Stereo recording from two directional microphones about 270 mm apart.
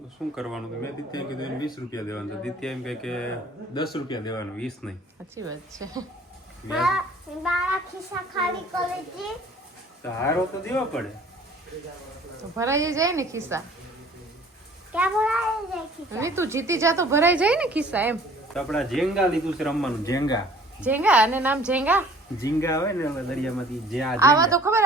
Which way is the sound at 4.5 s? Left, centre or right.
Centre.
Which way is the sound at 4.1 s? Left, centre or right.
Centre.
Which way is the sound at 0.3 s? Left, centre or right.
Centre.